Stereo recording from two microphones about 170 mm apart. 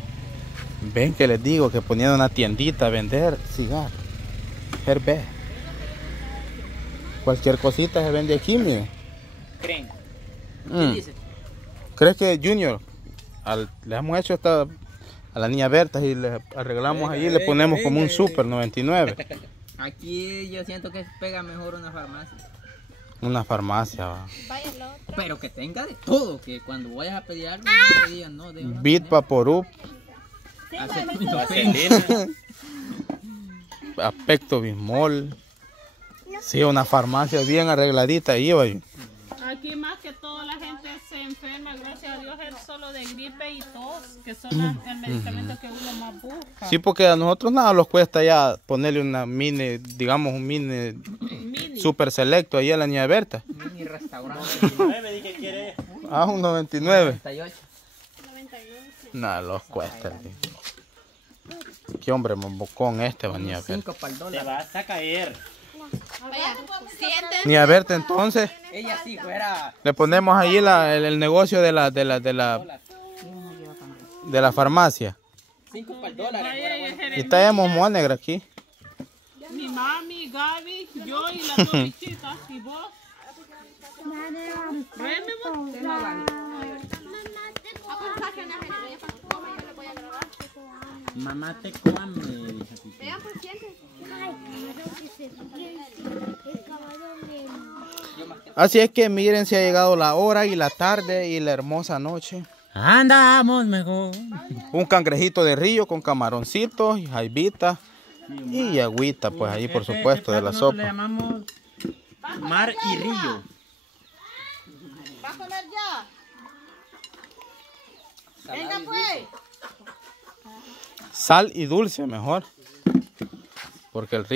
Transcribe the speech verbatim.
Ven que les digo que ponían una tiendita a vender cigarros. Herbe. Cualquier cosita se vende aquí, mire. ¿Creen? ¿Qué mm. dice? ¿Crees que Junior, al, le hemos hecho esta a la niña Berta y le arreglamos venga, ahí y le ponemos venga, como venga, un Super noventa y nueve? Aquí yo siento que pega mejor una farmacia. Una farmacia, va. Pero que tenga de todo, que cuando vayas a pedir algo no te digan no. Bit Vaporub. Aspecto Bismol. Sí, una farmacia bien arregladita ahí, va. Aquí más que todo la gente se enferma, gracias a Dios, es solo de gripe y tos, que son las, el medicamento que uno más busca. Sí, porque a nosotros nada nos cuesta ya ponerle una mini, digamos un mini, mini. Super selecto ahí a la niña Berta. Mini restaurante. Ah, un noventa y nueve. noventa y ocho. noventa y nueve. Nada, los cuesta. Tío. Qué hombre bocón este, va, niña Berta. Te vas a caer. Ni a verte entonces. Ella sí fuera. Le ponemos ahí la, el, el negocio de la de la de la de la farmacia. cinco para el dólar. Y traemos moa negra aquí. Mi mami, Gaby, yo y las dos bichitas. ¿Y vos? Mamá te come. Vean por siempre. Así es que miren, se ha llegado la hora y la tarde y la hermosa noche. Andamos mejor. Un cangrejito de río con camaroncitos y jaibita y agüita, pues ahí por supuesto de la sopa. Le llamamos mar y río. ¿Va a comer ya? Venga pues. Sal y dulce mejor, porque el río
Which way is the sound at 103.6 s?
90° left.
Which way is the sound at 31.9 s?
15° left (ahead or behind).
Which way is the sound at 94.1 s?
65° left (ahead or behind).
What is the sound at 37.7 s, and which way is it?
Speech, 25° left (ahead or behind).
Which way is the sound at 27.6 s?
90° left.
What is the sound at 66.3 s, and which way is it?
A child's voice, 40° left (ahead or behind).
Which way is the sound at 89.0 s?
15° left (ahead or behind).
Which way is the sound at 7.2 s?
20° left (ahead or behind).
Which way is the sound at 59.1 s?
Centre (ahead or behind).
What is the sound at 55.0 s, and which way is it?
Speech, 35° left (ahead or behind).